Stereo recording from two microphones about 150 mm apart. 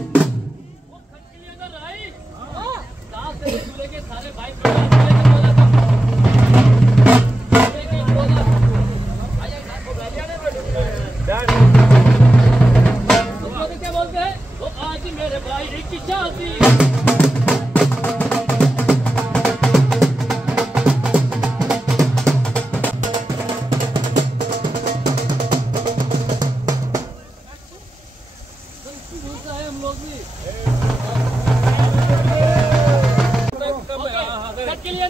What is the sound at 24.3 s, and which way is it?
Music, 75° right (ahead or behind).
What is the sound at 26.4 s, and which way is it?
Music, 25° right (ahead or behind).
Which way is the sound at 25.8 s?
50° right (ahead or behind).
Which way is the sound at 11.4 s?
Centre (ahead or behind).